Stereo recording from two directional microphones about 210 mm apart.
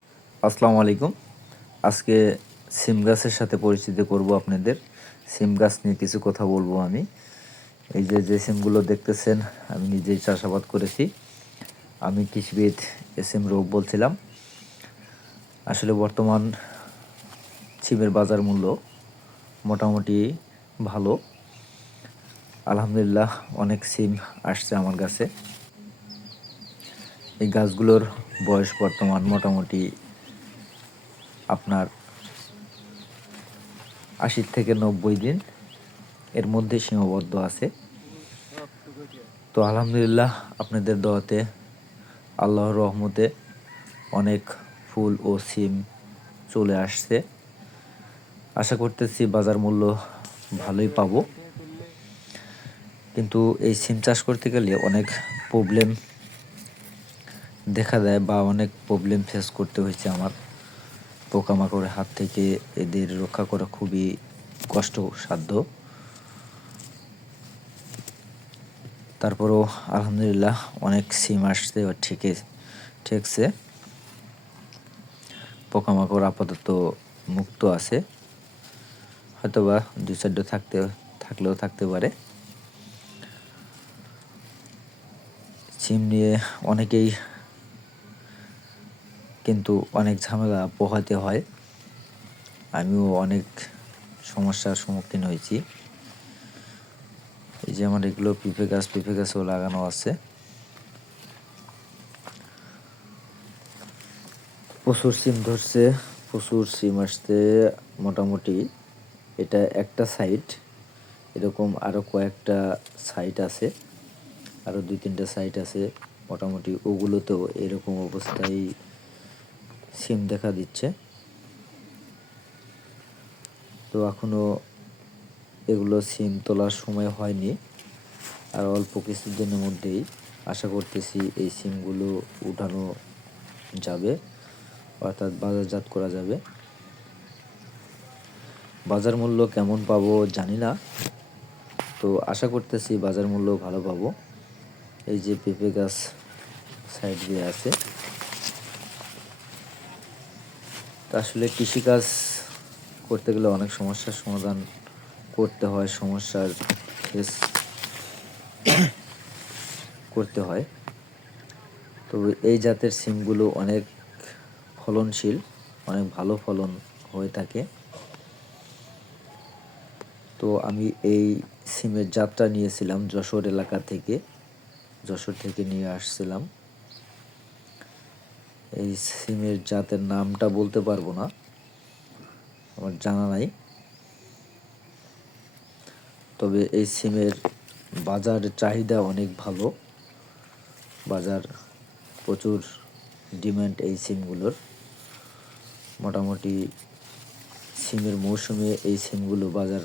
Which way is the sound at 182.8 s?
5° left (ahead or behind).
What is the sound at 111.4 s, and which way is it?
Speech, centre (ahead or behind).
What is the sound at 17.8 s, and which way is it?
Speech, 5° left (ahead or behind).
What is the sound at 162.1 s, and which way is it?
Speech, centre (ahead or behind).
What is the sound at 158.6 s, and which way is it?
Cough, 30° right (ahead or behind).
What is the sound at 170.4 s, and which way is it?
Speech, 5° left (ahead or behind).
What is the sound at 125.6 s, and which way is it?
Speech, 5° left (ahead or behind).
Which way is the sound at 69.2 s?
5° left (ahead or behind).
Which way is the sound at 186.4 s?
5° left (ahead or behind).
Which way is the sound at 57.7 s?
5° left (ahead or behind).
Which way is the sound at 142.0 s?
Centre (ahead or behind).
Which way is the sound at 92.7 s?
5° left (ahead or behind).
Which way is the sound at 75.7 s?
Centre (ahead or behind).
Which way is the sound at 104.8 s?
10° left (ahead or behind).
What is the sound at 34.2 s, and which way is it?
Speech, 5° left (ahead or behind).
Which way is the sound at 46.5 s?
5° left (ahead or behind).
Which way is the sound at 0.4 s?
10° left (ahead or behind).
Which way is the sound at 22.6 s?
5° left (ahead or behind).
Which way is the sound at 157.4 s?
15° left (ahead or behind).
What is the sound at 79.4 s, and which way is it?
Speech, 5° left (ahead or behind).